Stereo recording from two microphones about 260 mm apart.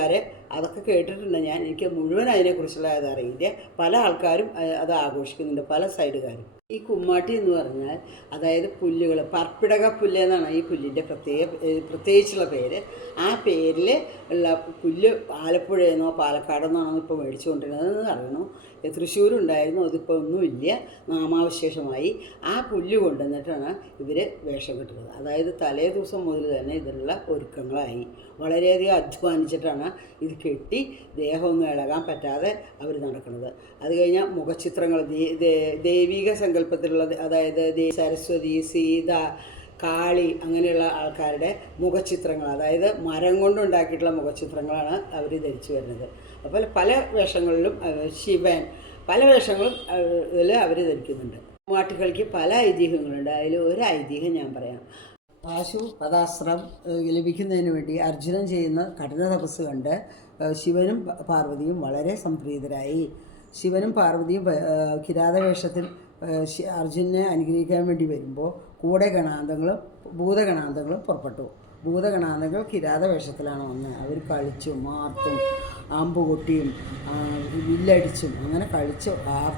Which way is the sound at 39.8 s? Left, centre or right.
Left.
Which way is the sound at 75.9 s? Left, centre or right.
Left.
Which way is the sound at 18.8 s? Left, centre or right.
Left.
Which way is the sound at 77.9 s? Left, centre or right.
Left.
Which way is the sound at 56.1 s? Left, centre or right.
Left.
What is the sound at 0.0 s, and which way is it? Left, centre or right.
A woman's voice, left.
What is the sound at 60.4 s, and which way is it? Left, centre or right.
Speech, left.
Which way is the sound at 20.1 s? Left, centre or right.
Left.